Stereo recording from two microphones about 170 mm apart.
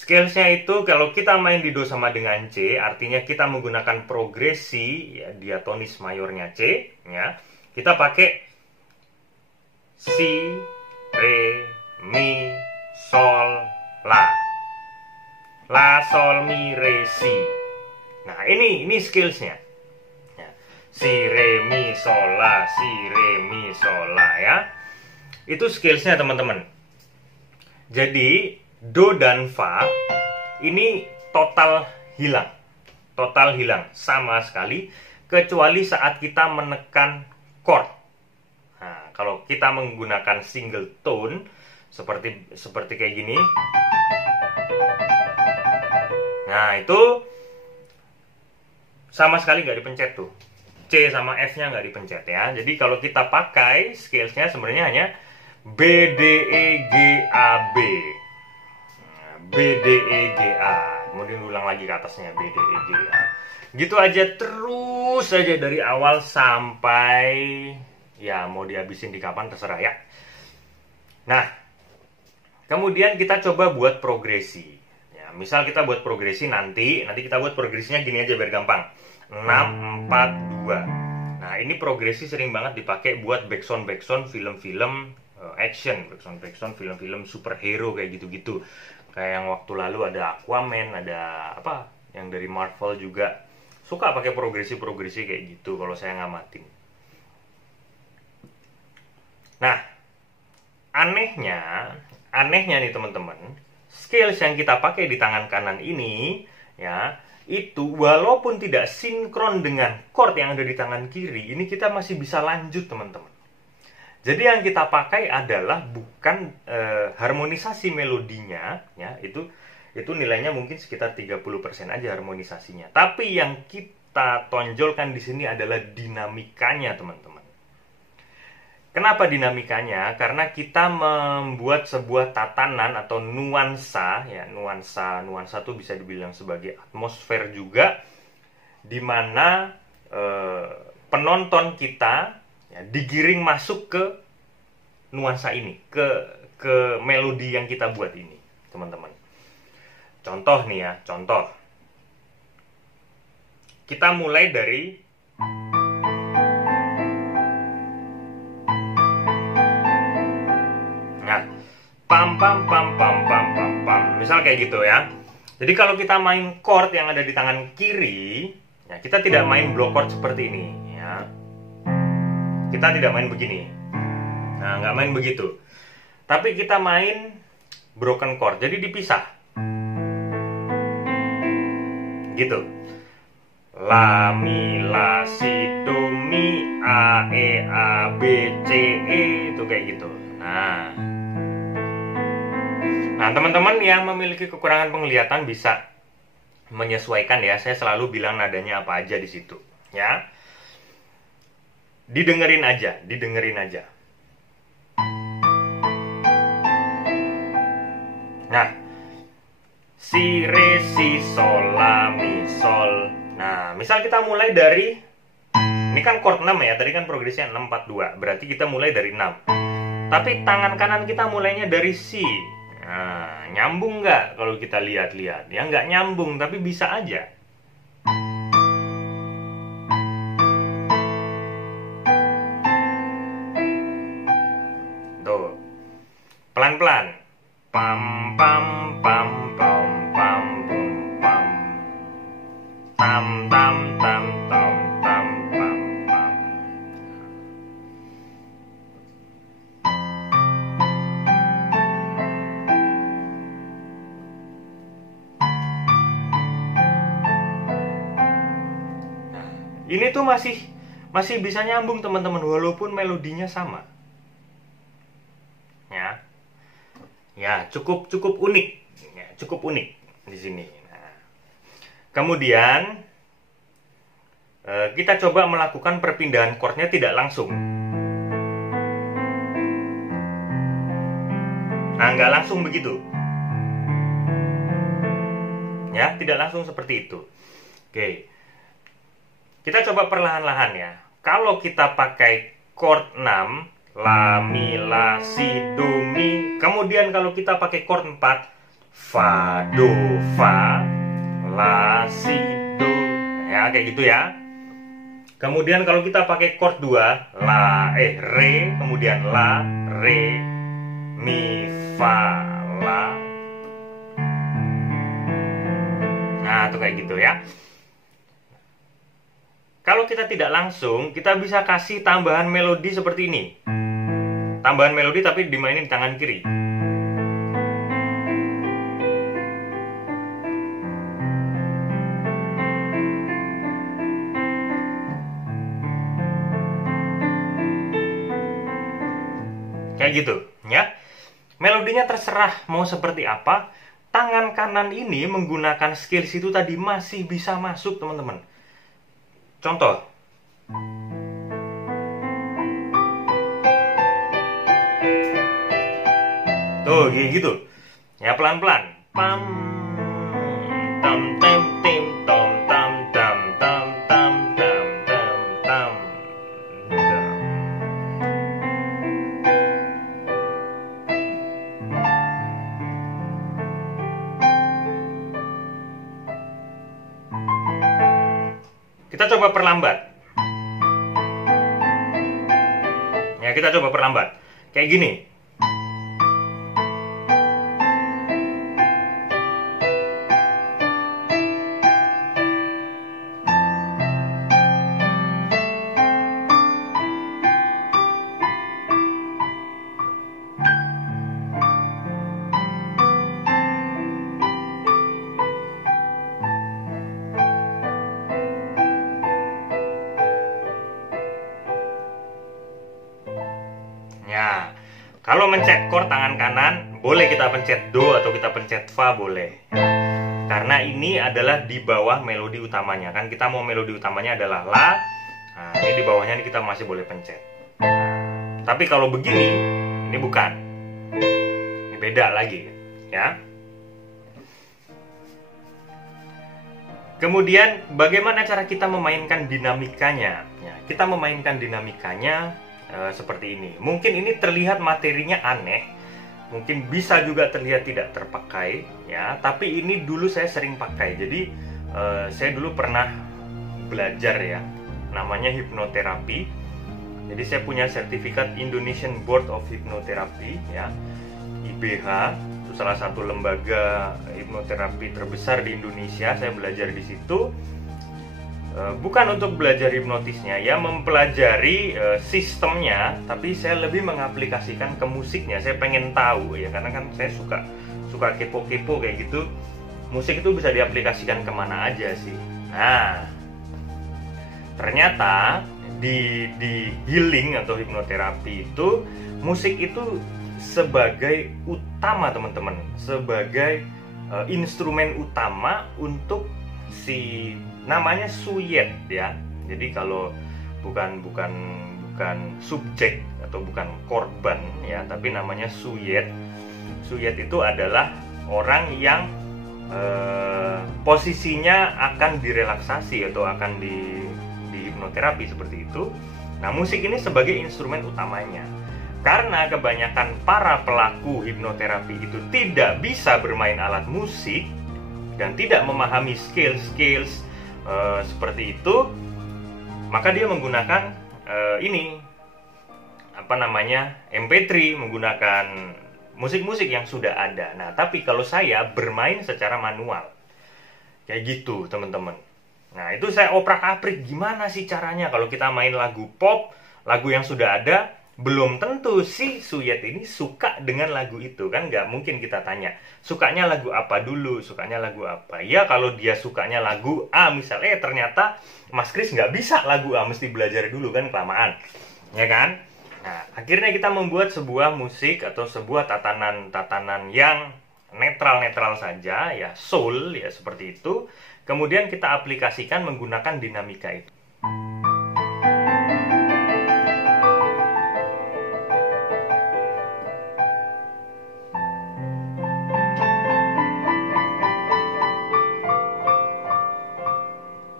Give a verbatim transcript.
Skillsnya itu kalau kita main di Do sama dengan C, artinya kita menggunakan progresi ya, diatonis mayornya C, ya. Kita pakai Si, Re, Mi, Sol, La. La, Sol, Mi, Re, Si. Nah, ini ini skillsnya. Ya. Si, Re, Mi, Sol, La, Si, Re, Mi, Sol, La, ya. Itu skillsnya teman-teman. Jadi Do dan Fa ini total hilang, total hilang sama sekali, kecuali saat kita menekan chord. Nah, kalau kita menggunakan single tone seperti seperti kayak gini, nah itu sama sekali nggak dipencet tuh, C sama F-nya nggak dipencet ya. Jadi kalau kita pakai scalesnya sebenarnya hanya B, D, E, G, A, B. B, D, E, G, A. Kemudian ulang lagi ke atasnya B, D, E, G, A. Gitu aja terus saja dari awal sampai ya mau dihabisin di kapan terserah ya. Nah, kemudian kita coba buat progresi. Ya, misal kita buat progresi nanti, nanti kita buat progresinya gini aja biar gampang. enam, empat, dua. Nah, ini progresi sering banget dipakai buat backsound-backsound film-film uh, action, backsound-backsound film-film superhero kayak gitu-gitu. Kayak yang waktu lalu ada Aquaman, ada apa? Yang dari Marvel juga suka pakai progresi-progresi kayak gitu kalau saya ngamatin. Nah, anehnya, anehnya nih teman-teman, scales yang kita pakai di tangan kanan ini, ya, itu walaupun tidak sinkron dengan chord yang ada di tangan kiri, ini kita masih bisa lanjut teman-teman. Jadi yang kita pakai adalah bukan e, harmonisasi melodinya, ya, itu itu nilainya mungkin sekitar tiga puluh persen aja harmonisasinya. Tapi yang kita tonjolkan di sini adalah dinamikanya, teman-teman. Kenapa dinamikanya? Karena kita membuat sebuah tatanan atau nuansa, ya, nuansa, nuansa itu bisa dibilang sebagai atmosfer juga, di mana e, penonton kita ya, digiring masuk ke nuansa ini, ke ke melodi yang kita buat ini, teman-teman. Contoh nih ya, contoh. Kita mulai dari nah, pam pam pam pam pam pam pam. Misal kayak gitu ya. Jadi kalau kita main chord yang ada di tangan kiri, ya, kita tidak main block chord seperti ini, ya. Kita tidak main begini. Nah, nggak main begitu. Tapi kita main broken chord. Jadi dipisah. Gitu. La, mi, la, si, do, mi, a, e, a, b, c, e. Itu kayak gitu. Nah. Nah, teman-teman yang memiliki kekurangan penglihatan bisa menyesuaikan ya. Saya selalu bilang nadanya apa aja di situ. Ya. Didengerin aja, didengerin aja. Nah, si, re, si, sol, la, mi, sol. Nah, misal kita mulai dari, ini kan chord enam ya, tadi kan progresinya enam, empat, dua. Berarti kita mulai dari enam. Tapi tangan kanan kita mulainya dari si. Nah, nyambung nggak kalau kita lihat-lihat? Ya nggak nyambung, tapi bisa aja. Pelan-pelan. Pam pam pam pam pam bum pam. Tam tam tam tam tam pam pam. Nah, ini tuh masih masih bisa nyambung teman-teman walaupun melodinya sama. Ya. Ya, cukup cukup unik, ya, cukup unik di sini. Nah, kemudian eh, kita coba melakukan perpindahan chordnya tidak langsung. Nah, nggak langsung begitu. Ya, tidak langsung seperti itu. Oke, kita coba perlahan-lahan ya. Kalau kita pakai chord enam, la, mi, la, si, do, mi. Kemudian kalau kita pakai chord empat, fa, do, fa, la, si, do, ya kayak gitu ya. Kemudian kalau kita pakai chord dua, la, eh, re, kemudian la, re, mi, fa, la. Nah, tuh kayak gitu ya. Kalau kita tidak langsung, kita bisa kasih tambahan melodi seperti ini. Tambahan melodi tapi dimainin di tangan kiri. Kayak gitu, ya. Melodinya terserah mau seperti apa. Tangan kanan ini menggunakan scales itu tadi masih bisa masuk, teman-teman. Contoh. Tuh, kayak gitu. Ya, pelan-pelan. Pam tam tem tem tom tam tam tam tam tam tam tam. Kita coba perlambat. Ya, kita coba perlambat. Kayak gini. Ya, kalau mencet chord tangan kanan, boleh kita pencet do atau kita pencet fa, boleh. Ya. Karena ini adalah di bawah melodi utamanya. Kan kita mau melodi utamanya adalah la. Nah, ini di bawahnya ini kita masih boleh pencet. Nah, tapi kalau begini, ini bukan. Ini beda lagi, ya. Kemudian, bagaimana cara kita memainkan dinamikanya? Ya, kita memainkan dinamikanya Uh, seperti ini. Mungkin ini terlihat materinya aneh, mungkin bisa juga terlihat tidak terpakai, ya. Tapi ini dulu saya sering pakai. Jadi uh, saya dulu pernah belajar, ya, namanya hipnoterapi. Jadi saya punya sertifikat Indonesian Board of Hypnotherapy, ya, I B H. Itu salah satu lembaga hipnoterapi terbesar di Indonesia. Saya belajar di situ. Bukan untuk belajar hipnotisnya, ya, mempelajari uh, sistemnya, tapi saya lebih mengaplikasikan ke musiknya. Saya pengen tahu, ya, karena kan saya suka suka kepo-kepo kayak gitu. Musik itu bisa diaplikasikan kemana aja sih. Nah, ternyata di di healing atau hipnoterapi itu musik itu sebagai utama, teman-teman, sebagai uh, instrumen utama untuk si namanya suyet, ya. Jadi kalau bukan bukan bukan subjek atau bukan korban, ya, tapi namanya suyet. Suyet itu adalah orang yang eh, posisinya akan direlaksasi atau akan di di hipnoterapi seperti itu. Nah, musik ini sebagai instrumen utamanya. Karena kebanyakan para pelaku hipnoterapi itu tidak bisa bermain alat musik dan tidak memahami scale-scales Uh, seperti itu, maka dia menggunakan uh, ini apa namanya M P tiga, menggunakan musik-musik yang sudah ada. Nah, tapi kalau saya bermain secara manual kayak gitu, teman-teman. Nah, itu saya oprak-aprik gimana sih caranya. Kalau kita main lagu pop, lagu yang sudah ada, belum tentu si suyet ini suka dengan lagu itu, kan nggak mungkin kita tanya sukanya lagu apa dulu, sukanya lagu apa. Ya, kalau dia sukanya lagu A misalnya, ternyata Mas Kris nggak bisa lagu A, mesti belajar dulu, kan kelamaan, ya kan. Nah, akhirnya kita membuat sebuah musik atau sebuah tatanan-tatanan yang netral-netral saja, ya, soul, ya, seperti itu. Kemudian kita aplikasikan menggunakan dinamika itu.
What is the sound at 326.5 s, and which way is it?
Music, 45° left (ahead or behind).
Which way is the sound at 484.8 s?
15° right (ahead or behind).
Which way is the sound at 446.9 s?
15° right (ahead or behind).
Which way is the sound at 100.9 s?
10° right (ahead or behind).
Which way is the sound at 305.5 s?
10° right (ahead or behind).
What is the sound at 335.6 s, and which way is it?
Music, 35° left (ahead or behind).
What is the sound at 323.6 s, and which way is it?
Music, 45° left (ahead or behind).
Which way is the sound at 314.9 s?
40° left (ahead or behind).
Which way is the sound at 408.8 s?
60° left (ahead or behind).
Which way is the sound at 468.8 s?
10° right (ahead or behind).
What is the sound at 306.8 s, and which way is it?
A man's voice, 25° right (ahead or behind).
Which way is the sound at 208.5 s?
10° right (ahead or behind).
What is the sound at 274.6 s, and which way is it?
Speech, 10° right (ahead or behind).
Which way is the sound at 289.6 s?
15° right (ahead or behind).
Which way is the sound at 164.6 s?
5° right (ahead or behind).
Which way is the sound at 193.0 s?
5° right (ahead or behind).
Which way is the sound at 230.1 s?
50° left (ahead or behind).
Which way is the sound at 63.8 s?
5° right (ahead or behind).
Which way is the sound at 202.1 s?
5° right (ahead or behind).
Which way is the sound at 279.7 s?
50° left (ahead or behind).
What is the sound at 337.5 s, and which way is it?
Music, 50° left (ahead or behind).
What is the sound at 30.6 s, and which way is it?
Speech, 15° right (ahead or behind).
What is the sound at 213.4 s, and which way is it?
A man's voice, 15° right (ahead or behind).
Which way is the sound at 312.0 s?
15° right (ahead or behind).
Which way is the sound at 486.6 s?
10° right (ahead or behind).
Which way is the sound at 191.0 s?
45° left (ahead or behind).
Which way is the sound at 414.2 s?
5° right (ahead or behind).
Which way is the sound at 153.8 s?
10° right (ahead or behind).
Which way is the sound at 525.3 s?
5° right (ahead or behind).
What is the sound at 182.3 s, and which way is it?
Speech, 10° right (ahead or behind).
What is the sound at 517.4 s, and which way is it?
Speech, centre (ahead or behind).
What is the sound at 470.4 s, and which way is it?
A man's voice, 5° right (ahead or behind).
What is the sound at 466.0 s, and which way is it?
A man's voice, 10° right (ahead or behind).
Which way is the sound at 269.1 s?
15° right (ahead or behind).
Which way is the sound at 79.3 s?
15° right (ahead or behind).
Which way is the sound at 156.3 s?
45° left (ahead or behind).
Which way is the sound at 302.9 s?
Centre (ahead or behind).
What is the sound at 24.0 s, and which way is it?
Speech, 10° right (ahead or behind).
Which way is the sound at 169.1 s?
15° right (ahead or behind).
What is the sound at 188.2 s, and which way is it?
Speech, 10° right (ahead or behind).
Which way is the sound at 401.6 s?
35° right (ahead or behind).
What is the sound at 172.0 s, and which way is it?
Music, 45° left (ahead or behind).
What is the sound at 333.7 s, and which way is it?
Music, 55° left (ahead or behind).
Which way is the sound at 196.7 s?
10° right (ahead or behind).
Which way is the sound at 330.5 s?
50° left (ahead or behind).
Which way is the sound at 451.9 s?
15° right (ahead or behind).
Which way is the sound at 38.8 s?
15° right (ahead or behind).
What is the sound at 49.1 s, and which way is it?
Speech, 10° right (ahead or behind).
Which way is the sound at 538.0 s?
20° right (ahead or behind).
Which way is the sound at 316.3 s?
10° right (ahead or behind).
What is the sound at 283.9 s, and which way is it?
Music, 35° left (ahead or behind).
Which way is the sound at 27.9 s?
15° right (ahead or behind).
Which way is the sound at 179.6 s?
40° left (ahead or behind).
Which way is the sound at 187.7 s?
10° right (ahead or behind).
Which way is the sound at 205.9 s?
40° left (ahead or behind).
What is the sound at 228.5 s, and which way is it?
Music, 35° right (ahead or behind).